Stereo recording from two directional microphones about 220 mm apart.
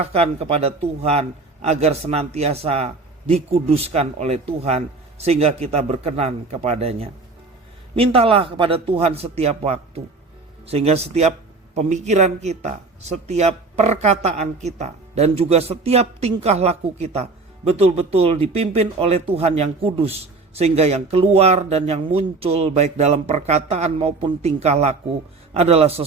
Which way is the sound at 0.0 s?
25° right (ahead or behind).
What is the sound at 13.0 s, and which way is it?
Speech, 30° right (ahead or behind).